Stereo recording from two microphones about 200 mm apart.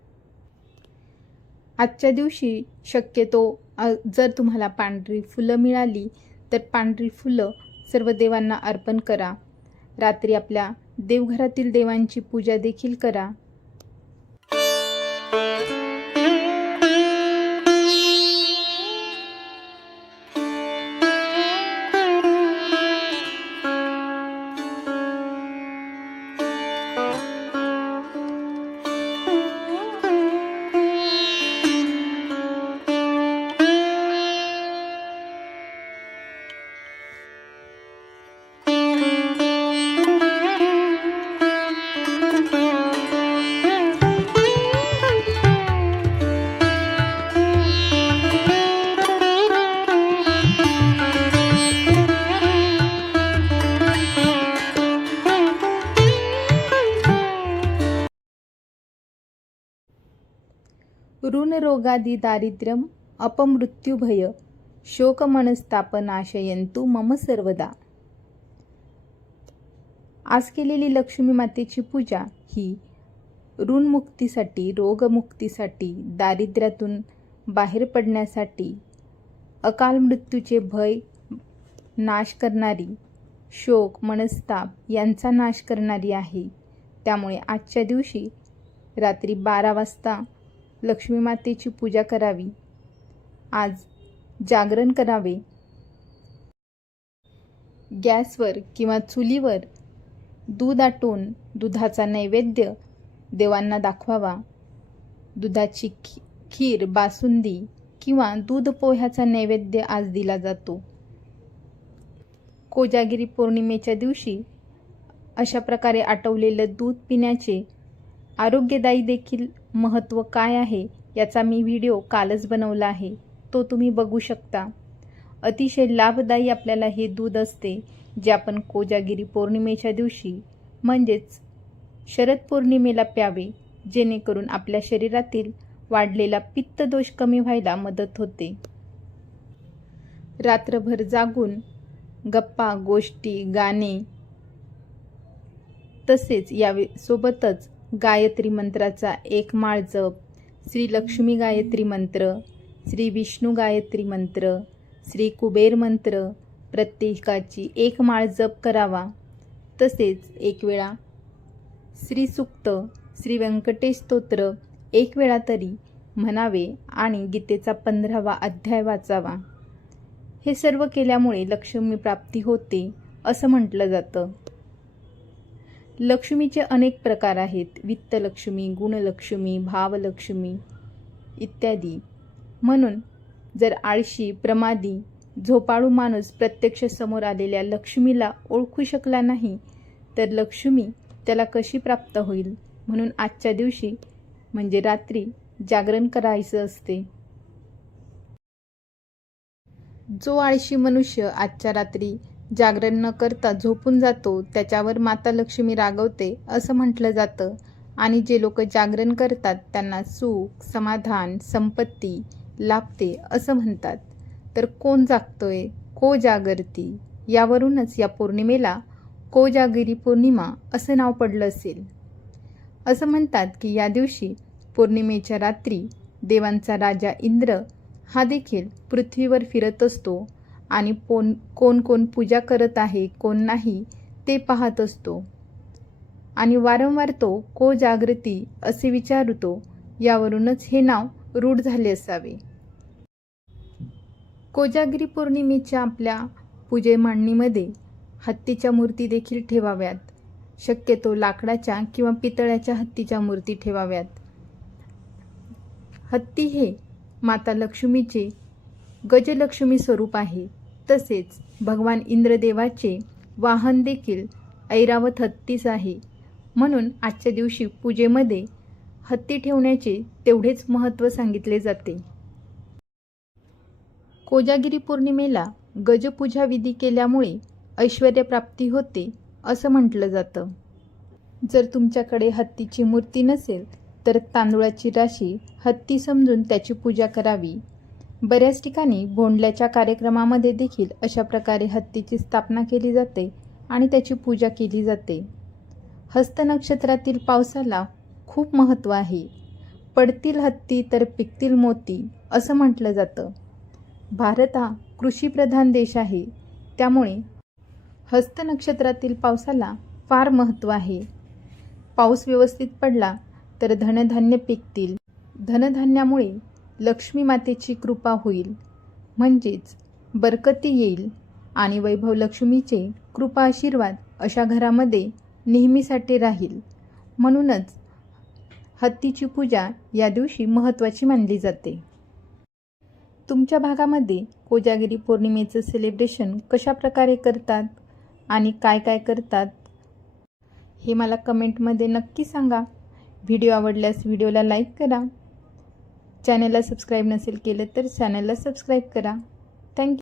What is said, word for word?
आजच्या दिवशी शक्यतो जर तुम्हाला पांढरी फुलं मिळाली तर पांढरी फुलं सर्व देवांना अर्पण करा. रात्री आपल्या देवघरातील देवांची पूजा देखील करा. ऋण रोगादि दारिद्र्यम अपमृत्युभय शोकमनस्तापनाशयन्तु मम सर्वदा. आज केलेली लक्ष्मी मातेची पूजा ही ऋणमुक्तीसाठी, रोगमुक्तीसाठी, दारिद्र्यातून बाहेर पडण्यासाठी, अकाल मृत्यूचे भय नाश करणारी, शोक मनस्ताप यांचा नाश करणारी आहे. त्यामुळे आजच्या दिवशी रात्री बारा वाजता लक्ष्मी मातेची पूजा करावी. आज जागरण करावे. गॅसवर किंवा चुलीवर दूध आटून दुधाचा नैवेद्य देवांना दाखवावा. दुधाची खीर, बासुंदी किंवा दूध पोह्याचा नैवेद्य आज दिला जातो. कोजागिरी पौर्णिमेच्या दिवशी अशा प्रकारे आटवलेलं दूध पिण्याचे आरोग्यदायी देखील महत्त्व काय आहे याचा मी व्हिडिओ कालच बनवला आहे, तो तुम्ही बघू शकता. अतिशय लाभदायी आपल्याला हे दूध असते, जे आपण कोजागिरी पौर्णिमेच्या दिवशी म्हणजेच शरद पौर्णिमेला प्यावे, जेणेकरून आपल्या शरीरातील वाढलेला पित्तदोष कमी व्हायला मदत होते. रात्रभर जागून गप्पा गोष्टी, गाणे तसेच या सोबतच गायत्री मंत्राचा एक माळ जप, श्री लक्ष्मी गायत्री मंत्र, श्री विष्णू गायत्री मंत्र, श्री कुबेर मंत्र प्रत्येकाची एक माळ जप करावा. तसेच एक वेळा श्री सूक्त, श्री व्यंकटेश स्तोत्र एक वेळा तरी म्हणावे आणि गीतेचा पंधरावा अध्याय वाचावा. हे सर्व केल्यामुळे लक्ष्मी प्राप्ती होते असं म्हटलं जातं. लक्ष्मीचे अनेक प्रकार आहेत. वित्तलक्ष्मी, गुणलक्ष्मी, भावलक्ष्मी इत्यादी. म्हणून जर आळशी, प्रमादी, झोपाळू माणूस प्रत्यक्ष समोर आलेल्या लक्ष्मीला ओळखू शकला नाही तर लक्ष्मी त्याला कशी प्राप्त होईल. म्हणून आजच्या दिवशी म्हणजे रात्री जागरण करायचं असते. जो आळशी मनुष्य आजच्या रात्री जागरण न करता झोपून जातो त्याच्यावर माता लक्ष्मी रागवते असं म्हटलं जातं. आणि जे लोक जागरण करतात त्यांना सुख, समाधान, संपत्ती लाभते असं म्हणतात. तर कोण जागतोय, को जागरती, यावरूनच या पौर्णिमेला कोजागिरी पौर्णिमा असं नाव पडलं असेल. असं म्हणतात की या दिवशी पौर्णिमेच्या रात्री देवांचा राजा इंद्र हा देखील पृथ्वीवर फिरत असतो आणि कोण कोण कोण पूजा करत आहे कोण नाही ते पाहत असतो आणि वारंवार तो को जागृती असे विचारतो. यावरूनच हे नाव रूढ झाले असावे. कोजागिरी पौर्णिमेच्या आपल्या पूजे मांडणीमध्ये हत्तीच्या मूर्ती देखील ठेवाव्यात. शक्यतो लाकडाच्या किंवा पितळ्याच्या हत्तीच्या मूर्ती ठेवाव्यात. हत्ती हे माता लक्ष्मीचे गजलक्ष्मी स्वरूप आहे. तसेच भगवान इंद्रदेवाचे वाहन देखील ऐरावत हत्तीच आहे. म्हणून आजच्या दिवशी पूजेमध्ये हत्ती ठेवण्याचे तेवढेच महत्त्व सांगितले जाते. कोजागिरी पौर्णिमेला गजपूजा विधी केल्यामुळे ऐश्वर्यप्राप्ती होते असं म्हटलं जातं. जर तुमच्याकडे हत्तीची मूर्ती नसेल तर तांदूळाची राशी हत्ती समजून त्याची पूजा करावी. बऱ्याच ठिकाणी भोंडल्याच्या कार्यक्रमामध्ये देखील अशा प्रकारे हत्तीची स्थापना केली जाते आणि त्याची पूजा केली जाते. हस्त नक्षत्रातील पावसाला खूप महत्त्व आहे. पडतील हत्ती तर पिकतील मोती असं म्हटलं जातं. भारत हा कृषीप्रधान देश आहे. त्यामुळे हस्त नक्षत्रातील पावसाला फार महत्त्व आहे. पाऊस व्यवस्थित पडला तर धनधान्य पिकतील. धनधान्यामुळे लक्ष्मी मातेची कृपा होईल, म्हणजेच बरकती येईल आणि वैभव लक्ष्मीचे कृपा आशीर्वाद अशा घरामध्ये नेहमीसाठी राहील. म्हणूनच हत्तीची पूजा या दिवशी महत्त्वाची मानली जाते. तुमच्या भागामध्ये कोजागिरी पौर्णिमेचं सेलिब्रेशन कशा प्रकारे करतात आणि काय काय करतात हे मला कमेंटमध्ये नक्की सांगा. व्हिडिओ आवडल्यास व्हिडिओला लाईक करा. चॅनलला सबस्क्राईब नसेल केलं तर चॅनलला सबस्क्राईब करा. थँक्यू.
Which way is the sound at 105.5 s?
20° left (ahead or behind).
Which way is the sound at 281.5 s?
20° left (ahead or behind).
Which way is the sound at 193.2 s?
10° left (ahead or behind).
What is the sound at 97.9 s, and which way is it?
A woman's voice, 20° left (ahead or behind).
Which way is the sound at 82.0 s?
10° left (ahead or behind).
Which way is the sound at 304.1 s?
15° left (ahead or behind).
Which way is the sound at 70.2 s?
15° left (ahead or behind).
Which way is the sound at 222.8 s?
15° left (ahead or behind).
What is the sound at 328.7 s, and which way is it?
A woman's voice, 15° left (ahead or behind).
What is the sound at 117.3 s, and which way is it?
A woman's voice, 10° left (ahead or behind).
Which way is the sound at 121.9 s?
10° left (ahead or behind).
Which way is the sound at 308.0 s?
20° left (ahead or behind).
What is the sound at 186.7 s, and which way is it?
A woman's voice, 10° left (ahead or behind).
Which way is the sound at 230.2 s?
15° left (ahead or behind).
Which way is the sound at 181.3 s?
15° left (ahead or behind).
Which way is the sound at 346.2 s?
15° left (ahead or behind).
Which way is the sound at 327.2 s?
10° left (ahead or behind).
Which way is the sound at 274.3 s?
20° left (ahead or behind).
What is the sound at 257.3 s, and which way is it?
A woman's voice, 10° left (ahead or behind).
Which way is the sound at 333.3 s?
15° left (ahead or behind).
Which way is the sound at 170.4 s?
15° left (ahead or behind).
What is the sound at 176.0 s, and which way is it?
A woman's voice, 10° left (ahead or behind).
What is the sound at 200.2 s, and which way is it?
A woman's voice, 15° left (ahead or behind).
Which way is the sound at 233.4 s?
10° left (ahead or behind).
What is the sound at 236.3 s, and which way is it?
A woman's voice, 15° left (ahead or behind).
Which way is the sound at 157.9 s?
10° left (ahead or behind).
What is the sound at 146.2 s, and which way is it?
A woman's voice, 10° left (ahead or behind).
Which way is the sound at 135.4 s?
10° left (ahead or behind).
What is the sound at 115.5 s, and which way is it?
A woman's voice, 10° left (ahead or behind).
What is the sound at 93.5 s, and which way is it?
A woman's voice, 15° left (ahead or behind).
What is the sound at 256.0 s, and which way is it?
A woman's voice, 15° left (ahead or behind).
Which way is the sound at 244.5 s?
15° left (ahead or behind).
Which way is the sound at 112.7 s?
10° left (ahead or behind).